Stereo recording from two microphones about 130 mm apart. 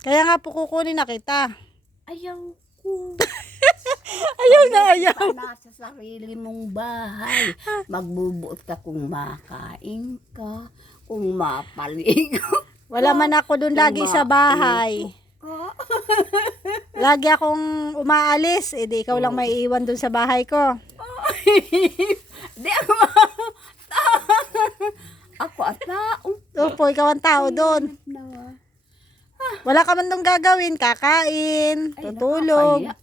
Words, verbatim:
Kaya nga po kukunin na kita. Ayaw ko. Ayaw na ayaw. Nasa sarili mong bahay. Magbubuot ka kung makain ka, kung mapaligo. Wala man ako dun lagi sa bahay. Lagi akong umaalis. Eh di ikaw lang may iwan dun sa bahay ko. Di ako. Ako at tao. Opo, ikaw ang tao dun. Wala ka man dong gagawin. Kakain, tutulog.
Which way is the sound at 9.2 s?
5° left (ahead or behind).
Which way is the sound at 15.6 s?
50° left (ahead or behind).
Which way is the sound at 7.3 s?
10° left (ahead or behind).